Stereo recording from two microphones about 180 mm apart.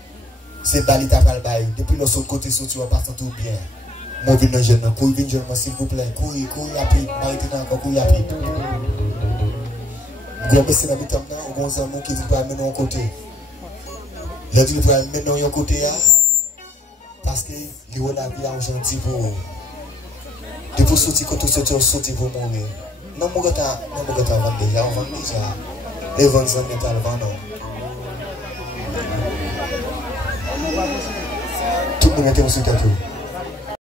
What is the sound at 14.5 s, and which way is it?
Speech, 40° left (ahead or behind).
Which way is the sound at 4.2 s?
40° left (ahead or behind).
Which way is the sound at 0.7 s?
45° left (ahead or behind).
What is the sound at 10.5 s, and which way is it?
Speech, 45° left (ahead or behind).